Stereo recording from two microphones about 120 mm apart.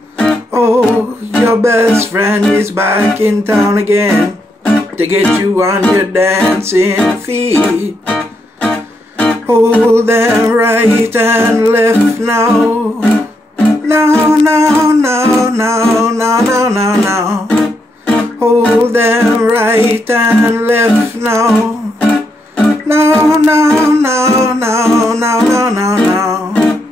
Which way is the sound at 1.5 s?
20° right (ahead or behind).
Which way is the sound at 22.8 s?
20° right (ahead or behind).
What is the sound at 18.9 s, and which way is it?
Female singing, 20° right (ahead or behind).